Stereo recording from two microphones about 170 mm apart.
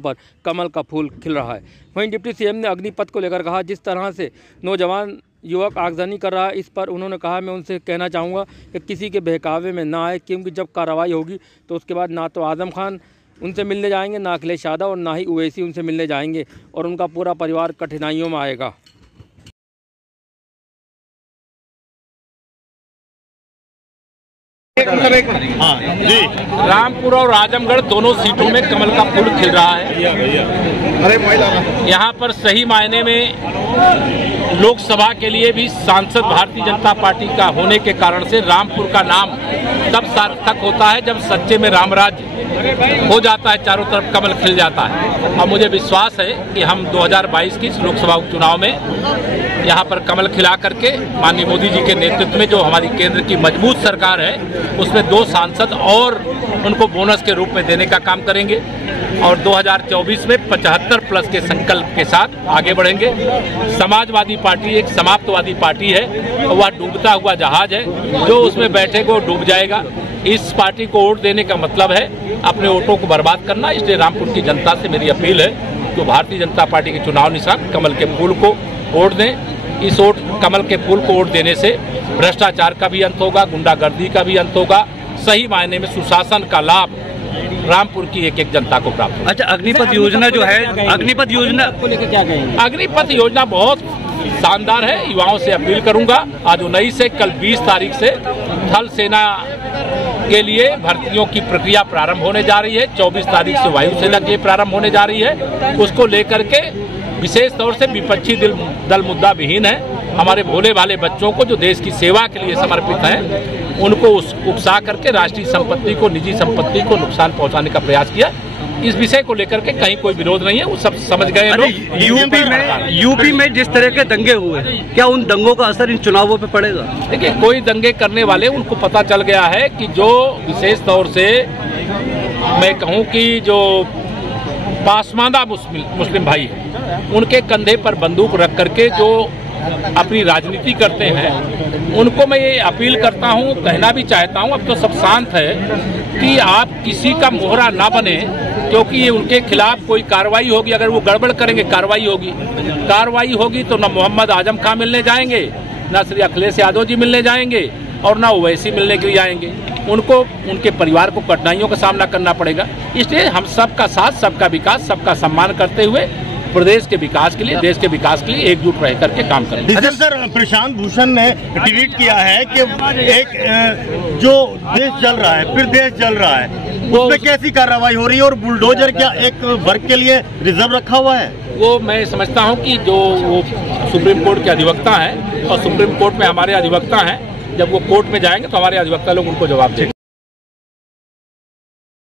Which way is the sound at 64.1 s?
5° right (ahead or behind).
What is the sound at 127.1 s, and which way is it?
Speech, centre (ahead or behind).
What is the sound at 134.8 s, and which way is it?
A man's voice, 5° left (ahead or behind).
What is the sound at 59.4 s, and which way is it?
Speech, 5° right (ahead or behind).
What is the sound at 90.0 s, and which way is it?
A man's voice, 5° right (ahead or behind).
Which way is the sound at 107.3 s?
Centre (ahead or behind).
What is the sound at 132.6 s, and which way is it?
A man's voice, centre (ahead or behind).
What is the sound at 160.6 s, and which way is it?
A man's voice, 5° right (ahead or behind).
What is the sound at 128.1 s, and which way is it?
A man's voice, 5° right (ahead or behind).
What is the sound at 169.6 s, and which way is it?
A man's voice, 20° right (ahead or behind).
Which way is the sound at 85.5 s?
Centre (ahead or behind).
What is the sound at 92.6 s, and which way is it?
A man's voice, centre (ahead or behind).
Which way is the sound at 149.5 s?
5° right (ahead or behind).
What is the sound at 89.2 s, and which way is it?
A man's voice, 5° right (ahead or behind).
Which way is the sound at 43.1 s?
Centre (ahead or behind).